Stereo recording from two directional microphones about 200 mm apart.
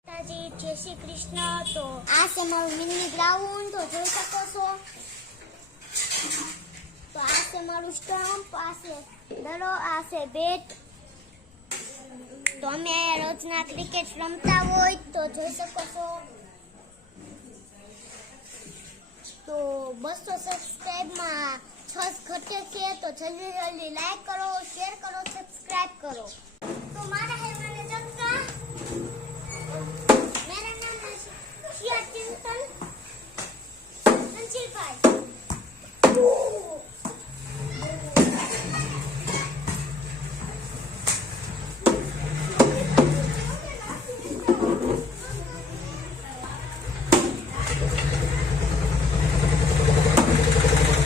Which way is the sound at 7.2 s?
55° left (ahead or behind).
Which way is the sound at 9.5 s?
10° left (ahead or behind).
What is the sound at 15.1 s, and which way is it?
Speech, 25° right (ahead or behind).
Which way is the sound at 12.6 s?
25° right (ahead or behind).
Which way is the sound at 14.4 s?
50° right (ahead or behind).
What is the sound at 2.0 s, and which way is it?
A woman's voice, 40° left (ahead or behind).